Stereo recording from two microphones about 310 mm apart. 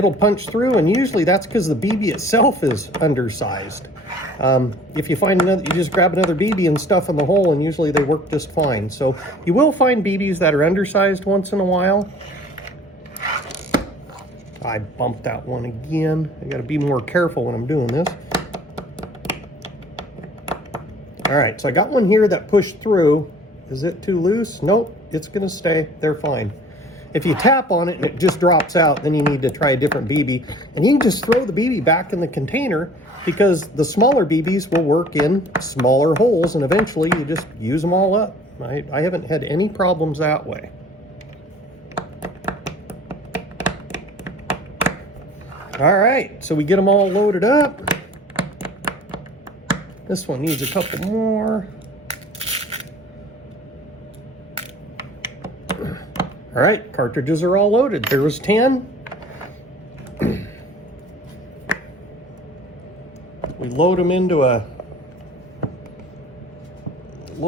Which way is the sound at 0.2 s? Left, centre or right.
Centre.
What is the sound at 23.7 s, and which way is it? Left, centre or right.
Speech, centre.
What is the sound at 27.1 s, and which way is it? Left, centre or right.
Speech, centre.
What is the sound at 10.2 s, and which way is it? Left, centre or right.
Speech, centre.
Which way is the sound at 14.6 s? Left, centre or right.
Centre.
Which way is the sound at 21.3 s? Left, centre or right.
Centre.